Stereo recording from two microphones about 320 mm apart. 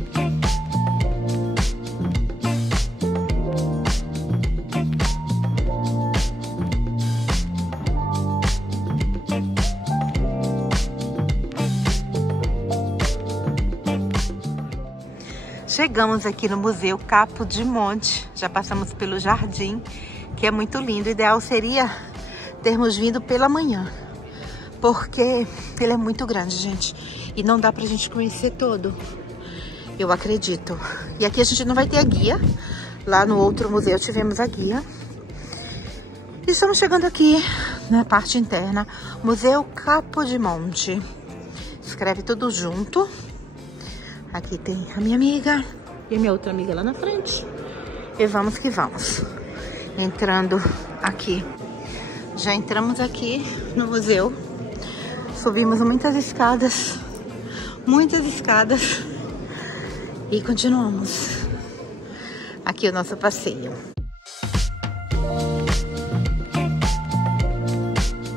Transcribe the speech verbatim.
Chegamos aqui no Museu Capodimonte, já passamos pelo jardim, que é muito lindo. O ideal seria termos vindo pela manhã, porque ele é muito grande, gente, e não dá pra gente conhecer todo, eu acredito. E aqui a gente não vai ter a guia, lá no outro museu tivemos a guia. E estamos chegando aqui na parte interna, Museu Capodimonte, escreve tudo junto. Aqui tem a minha amiga e a minha outra amiga lá na frente. E vamos que vamos. Entrando aqui. Já entramos aqui no museu. Subimos muitas escadas. Muitas escadas. E continuamos. Aqui o nosso passeio.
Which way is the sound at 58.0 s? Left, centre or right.
Left.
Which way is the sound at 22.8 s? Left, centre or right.
Centre.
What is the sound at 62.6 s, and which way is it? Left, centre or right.
A woman's voice, centre.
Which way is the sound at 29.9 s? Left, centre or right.
Centre.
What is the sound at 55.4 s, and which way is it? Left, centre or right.
A woman's voice, centre.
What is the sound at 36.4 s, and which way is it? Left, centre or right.
Speech, centre.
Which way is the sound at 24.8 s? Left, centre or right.
Centre.